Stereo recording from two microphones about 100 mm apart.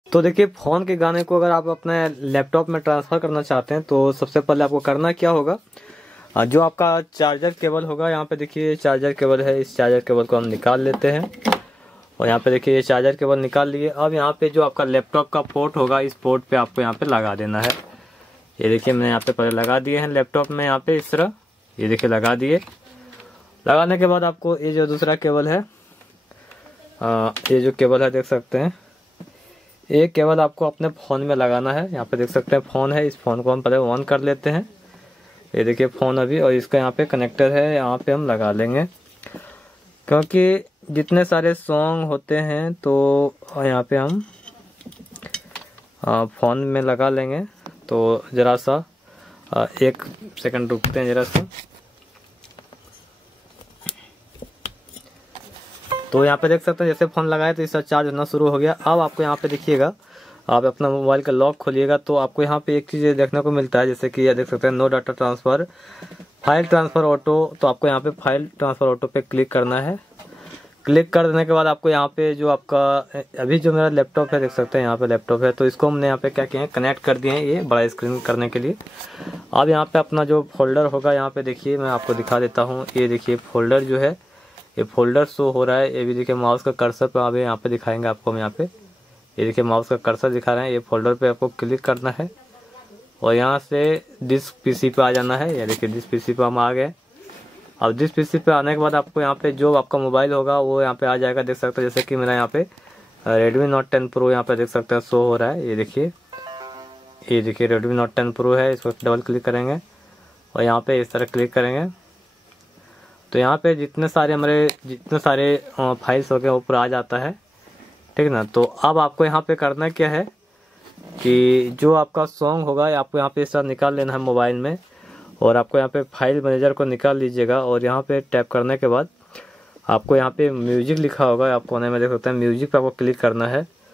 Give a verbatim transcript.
तो देखिए, फोन के गाने को अगर आप अपने लैपटॉप में ट्रांसफर करना चाहते हैं तो सबसे पहले आपको करना क्या होगा, जो आपका चार्जर केबल होगा, यहाँ पे देखिए चार्जर केबल है, इस चार्जर केबल को हम निकाल लेते हैं और यहाँ पे देखिए ये चार्जर केबल निकाल लिए। अब यहाँ पे जो आपका लैपटॉप का पोर्ट होगा, इस पोर्ट पे आपको यहाँ पे लगा देना है। ये देखिए मैंने यहाँ पे पहले लगा दिए हैं लैपटॉप में, यहाँ पे इस तरह ये देखिए लगा दिए। लगाने के बाद आपको ये जो दूसरा केबल है, आ, ये जो केबल है देख सकते हैं, ये केबल आपको अपने फ़ोन में लगाना है। यहाँ पे देख सकते हैं फ़ोन है, इस फ़ोन को हम पहले ऑन कर लेते हैं। ये देखिए फ़ोन अभी, और इसका यहाँ पे कनेक्टर है, यहाँ पे हम लगा लेंगे, क्योंकि जितने सारे सॉन्ग होते हैं तो यहाँ पे हम फ़ोन में लगा लेंगे। तो ज़रा सा एक सेकंड रुकते हैं ज़रा सा। तो यहाँ पे देख सकते हैं जैसे फ़ोन लगाए तो इसका चार्ज होना शुरू हो गया। अब आपको यहाँ पे देखिएगा, आप अपना मोबाइल का लॉक खोलिएगा तो आपको यहाँ पे एक चीज़ देखने को मिलता है, जैसे कि ये देख सकते हैं no data transfer, file transfer auto. तो आपको यहाँ पे फाइल ट्रांसफ़र ऑटो पे क्लिक करना है। क्लिक कर देने के बाद आपको यहाँ पे जो आपका अभी जो मेरा लैपटॉप है देख सकते हैं, यहाँ पे लैपटॉप है, तो इसको हमने यहाँ पे क्या किया है, कनेक्ट कर दिए हैं ये बड़ा स्क्रीन करने के लिए। अब यहाँ पे अपना जो फोल्डर होगा, यहाँ पे देखिए मैं आपको दिखा देता हूँ। ये देखिए फोल्डर जो है, ये फोल्डर शो हो रहा है। ये भी देखिए माउस का कर्सर पे अभी यहाँ पे दिखाएंगे आपको हम यहाँ पे, ये देखिए माउस का कर्सर दिखा रहे हैं। ये फोल्डर पे आपको क्लिक करना है और यहाँ से डिस्क पीसी पे आ जाना है। ये देखिए डिस्क पीसी पे हम आ गए। अब डिस्क पीसी पे आने के बाद आपको यहाँ पे जो आपका मोबाइल होगा वो यहाँ पे आ जाएगा, देख सकते हैं। जैसे कि मेरा यहाँ पे रेडमी नोट टेन प्रो यहाँ पे देख सकते हैं शो हो रहा है। ये देखिए ये देखिए रेडमी नोट टेन प्रो है, इस पर डबल क्लिक करेंगे और यहाँ पे इस तरह क्लिक करेंगे तो यहाँ पे जितने सारे हमारे जितने सारे फाइल्स हो गए वो पूरा आ जाता है, ठीक ना। तो अब आपको यहाँ पे करना क्या है कि जो आपका सॉन्ग होगा आपको यहाँ पे इस तरह निकाल लेना है मोबाइल में, और आपको यहाँ पे फाइल मैनेजर को निकाल लीजिएगा और यहाँ पे टैप करने के बाद आपको यहाँ पे म्यूजिक लिखा होगा, आप कोने में देख सकते हैं म्यूजिक पे आपको क्लिक करना है।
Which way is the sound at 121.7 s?
20° right (ahead or behind).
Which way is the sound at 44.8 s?
15° left (ahead or behind).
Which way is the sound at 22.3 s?
5° left (ahead or behind).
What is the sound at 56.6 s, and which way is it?
Speech, centre (ahead or behind).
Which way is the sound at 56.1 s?
15° left (ahead or behind).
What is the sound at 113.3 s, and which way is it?
Speech, centre (ahead or behind).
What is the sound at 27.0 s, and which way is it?
Speech, 5° left (ahead or behind).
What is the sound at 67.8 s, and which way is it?
Speech, 15° left (ahead or behind).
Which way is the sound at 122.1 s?
35° right (ahead or behind).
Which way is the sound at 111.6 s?
5° left (ahead or behind).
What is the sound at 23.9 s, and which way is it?
Speech, 25° left (ahead or behind).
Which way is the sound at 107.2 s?
5° left (ahead or behind).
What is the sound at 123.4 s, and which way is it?
Speech, 10° right (ahead or behind).